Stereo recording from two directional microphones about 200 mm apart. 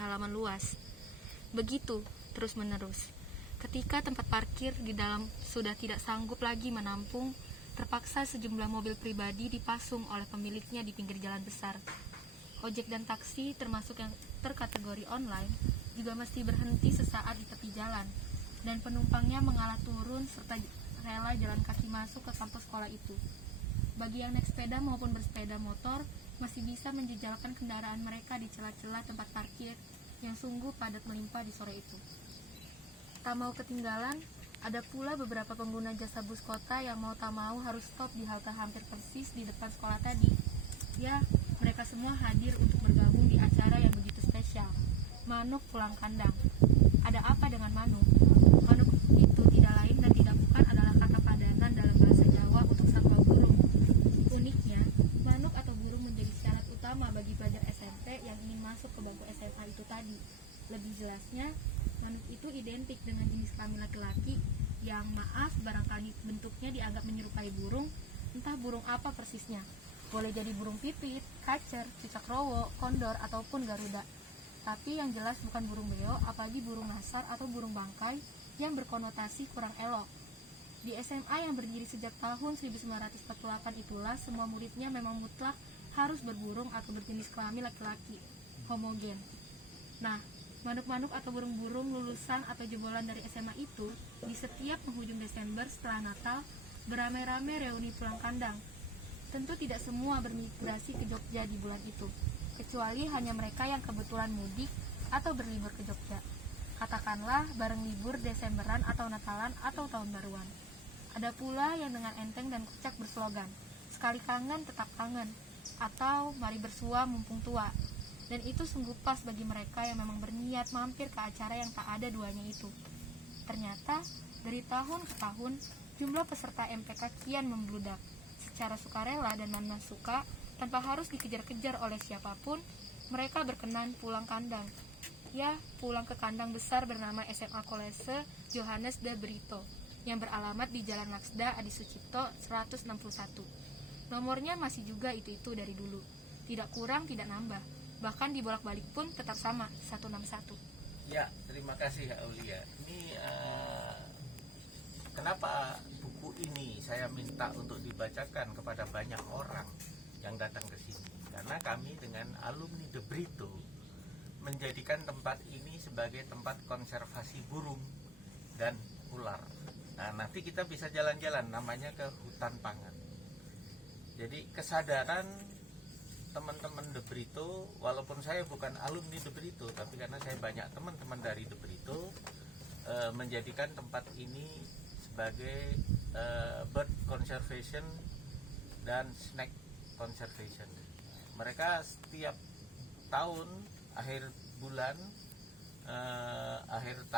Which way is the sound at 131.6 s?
10° right (ahead or behind).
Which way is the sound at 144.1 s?
10° right (ahead or behind).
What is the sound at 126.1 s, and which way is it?
Speech, 15° right (ahead or behind).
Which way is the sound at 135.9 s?
10° right (ahead or behind).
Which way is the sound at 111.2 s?
5° right (ahead or behind).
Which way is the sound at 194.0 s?
Centre (ahead or behind).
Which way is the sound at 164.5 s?
10° right (ahead or behind).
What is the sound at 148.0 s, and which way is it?
Speech, 10° right (ahead or behind).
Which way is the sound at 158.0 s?
Centre (ahead or behind).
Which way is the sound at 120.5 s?
15° right (ahead or behind).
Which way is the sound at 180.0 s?
Centre (ahead or behind).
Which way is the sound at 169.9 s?
5° right (ahead or behind).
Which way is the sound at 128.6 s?
15° right (ahead or behind).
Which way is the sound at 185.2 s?
Centre (ahead or behind).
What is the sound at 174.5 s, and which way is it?
Speech, centre (ahead or behind).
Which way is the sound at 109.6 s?
5° right (ahead or behind).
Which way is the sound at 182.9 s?
Centre (ahead or behind).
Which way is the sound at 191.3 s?
10° left (ahead or behind).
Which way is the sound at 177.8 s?
Centre (ahead or behind).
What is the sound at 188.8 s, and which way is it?
Speech, centre (ahead or behind).